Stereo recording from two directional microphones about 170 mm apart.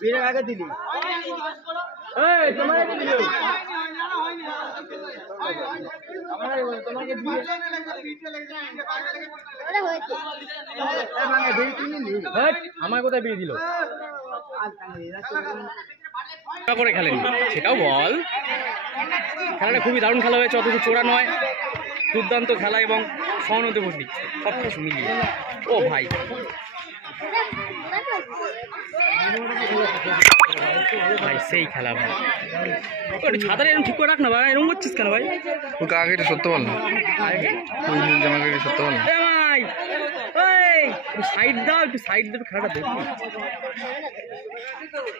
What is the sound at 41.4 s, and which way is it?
A man's voice, 45° right (ahead or behind).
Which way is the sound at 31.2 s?
45° right (ahead or behind).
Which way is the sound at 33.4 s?
50° right (ahead or behind).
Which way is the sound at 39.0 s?
45° right (ahead or behind).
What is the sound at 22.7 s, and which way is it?
Speech, 20° right (ahead or behind).